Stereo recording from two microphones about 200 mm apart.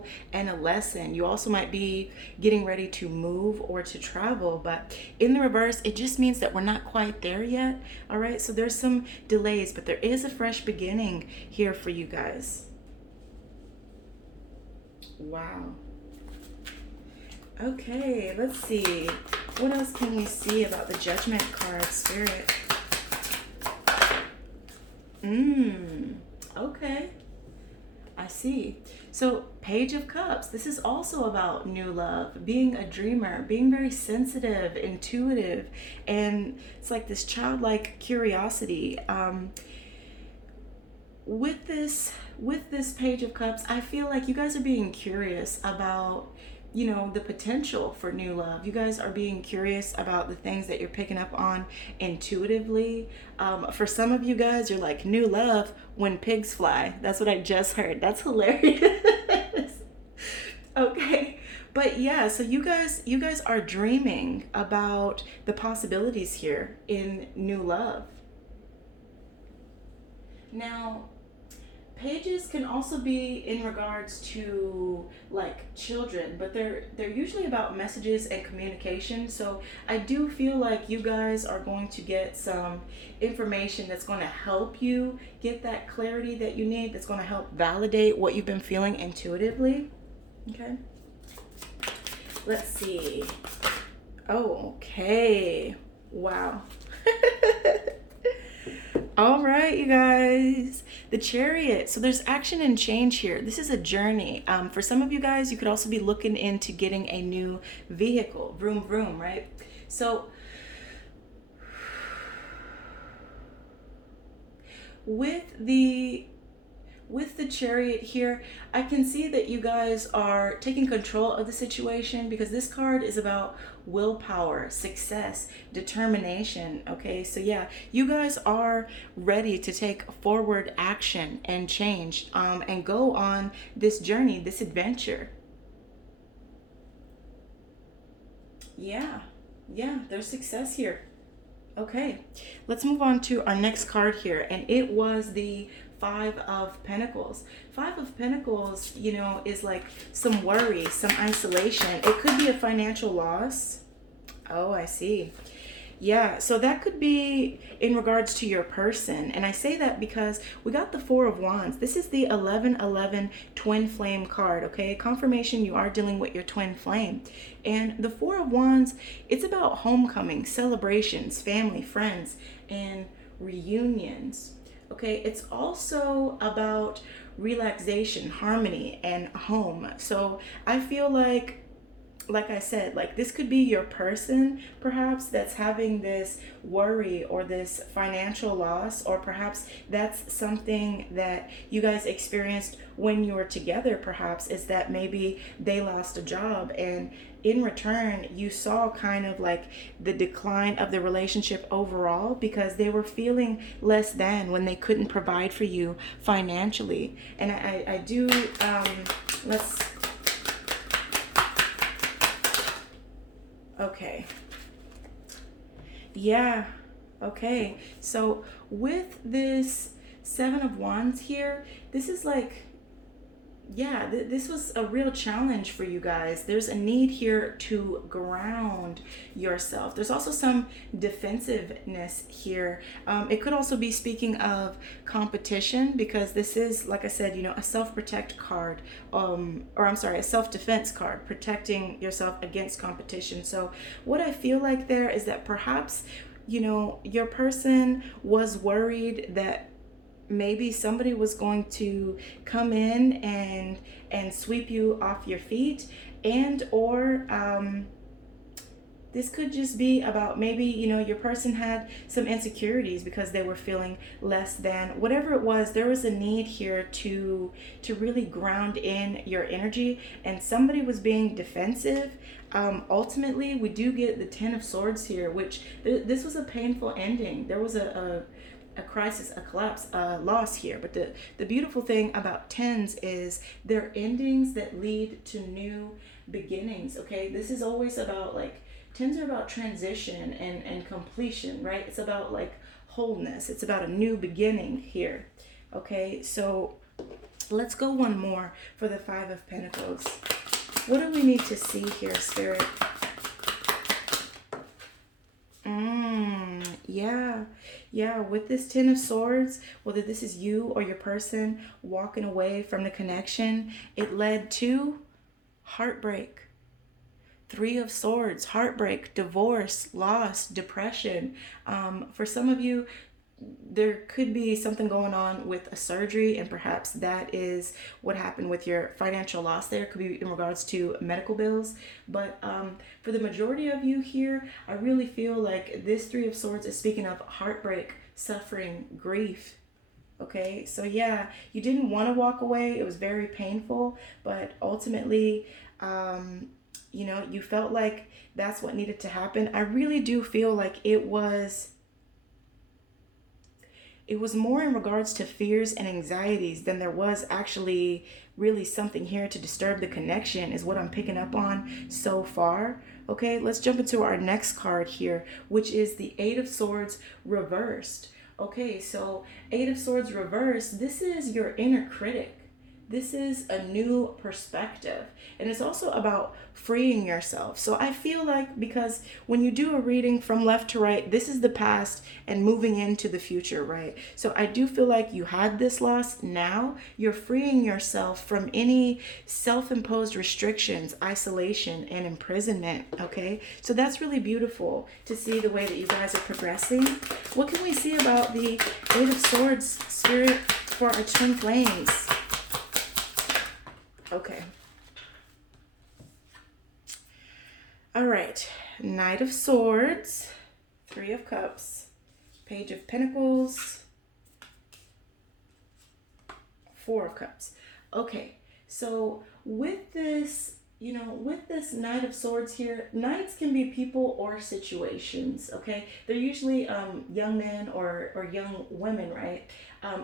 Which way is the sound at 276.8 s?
50° right (ahead or behind).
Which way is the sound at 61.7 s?
45° right (ahead or behind).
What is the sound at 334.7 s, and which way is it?
Speech, 55° right (ahead or behind).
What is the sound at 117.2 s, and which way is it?
A woman's voice, 55° right (ahead or behind).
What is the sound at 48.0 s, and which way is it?
Speech, 55° right (ahead or behind).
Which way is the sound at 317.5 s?
45° right (ahead or behind).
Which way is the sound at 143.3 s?
45° right (ahead or behind).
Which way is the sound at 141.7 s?
45° right (ahead or behind).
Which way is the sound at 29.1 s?
45° right (ahead or behind).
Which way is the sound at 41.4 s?
45° right (ahead or behind).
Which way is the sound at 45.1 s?
60° right (ahead or behind).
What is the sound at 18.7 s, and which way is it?
A woman's voice, 45° right (ahead or behind).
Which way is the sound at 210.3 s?
20° right (ahead or behind).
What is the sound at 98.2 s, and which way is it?
Speech, 40° right (ahead or behind).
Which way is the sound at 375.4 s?
45° right (ahead or behind).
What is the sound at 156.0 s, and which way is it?
Speech, 40° right (ahead or behind).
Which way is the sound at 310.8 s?
45° right (ahead or behind).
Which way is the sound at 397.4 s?
50° right (ahead or behind).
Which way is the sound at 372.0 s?
45° right (ahead or behind).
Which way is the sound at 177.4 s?
50° right (ahead or behind).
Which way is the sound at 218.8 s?
50° right (ahead or behind).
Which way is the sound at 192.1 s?
45° right (ahead or behind).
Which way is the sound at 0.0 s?
45° right (ahead or behind).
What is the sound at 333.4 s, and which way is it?
Speech, 50° right (ahead or behind).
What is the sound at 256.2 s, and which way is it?
A woman's voice, 40° right (ahead or behind).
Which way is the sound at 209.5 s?
45° right (ahead or behind).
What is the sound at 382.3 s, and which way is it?
Speech, 50° right (ahead or behind).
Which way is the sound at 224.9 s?
50° right (ahead or behind).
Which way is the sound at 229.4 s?
55° right (ahead or behind).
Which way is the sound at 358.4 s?
40° right (ahead or behind).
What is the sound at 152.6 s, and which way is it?
Speech, 50° right (ahead or behind).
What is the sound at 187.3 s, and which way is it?
Speech, 40° right (ahead or behind).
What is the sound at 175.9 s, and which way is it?
Speech, 50° right (ahead or behind).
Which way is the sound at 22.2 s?
15° right (ahead or behind).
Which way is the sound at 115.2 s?
50° right (ahead or behind).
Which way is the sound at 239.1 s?
50° right (ahead or behind).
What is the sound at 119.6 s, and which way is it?
Speech, 55° right (ahead or behind).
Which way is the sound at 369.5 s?
45° right (ahead or behind).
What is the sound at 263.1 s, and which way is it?
Speech, 45° right (ahead or behind).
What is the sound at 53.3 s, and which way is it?
Speech, 50° right (ahead or behind).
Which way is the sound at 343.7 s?
40° right (ahead or behind).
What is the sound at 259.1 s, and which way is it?
A woman's voice, 40° right (ahead or behind).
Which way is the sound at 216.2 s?
40° right (ahead or behind).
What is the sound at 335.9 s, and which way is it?
Speech, 55° right (ahead or behind).